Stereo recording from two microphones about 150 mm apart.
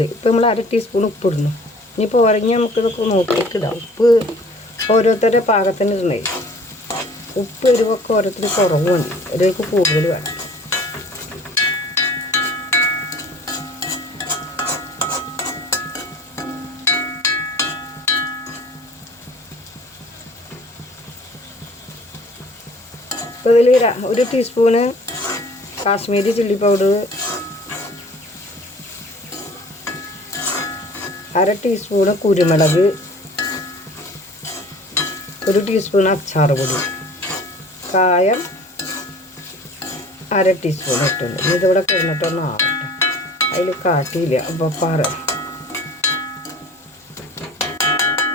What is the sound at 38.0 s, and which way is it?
Speech, 50° left (ahead or behind).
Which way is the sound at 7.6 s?
50° left (ahead or behind).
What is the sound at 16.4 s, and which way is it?
Music, 20° left (ahead or behind).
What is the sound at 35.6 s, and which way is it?
Speech, 50° left (ahead or behind).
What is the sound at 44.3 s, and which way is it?
Speech, 50° left (ahead or behind).